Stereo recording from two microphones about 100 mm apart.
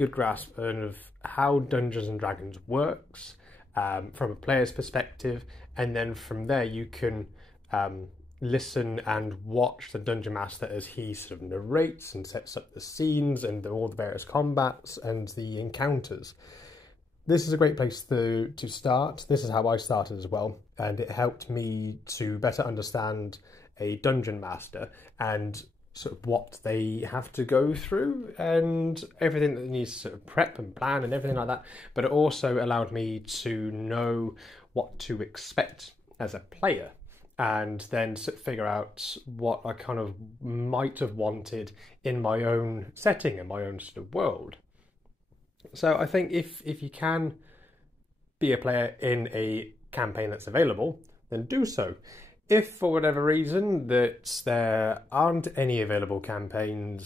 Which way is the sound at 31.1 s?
20° right (ahead or behind).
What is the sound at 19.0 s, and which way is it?
Speech, 50° left (ahead or behind).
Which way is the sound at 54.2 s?
Centre (ahead or behind).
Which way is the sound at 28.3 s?
Centre (ahead or behind).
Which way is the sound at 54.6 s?
15° left (ahead or behind).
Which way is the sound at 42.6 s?
25° right (ahead or behind).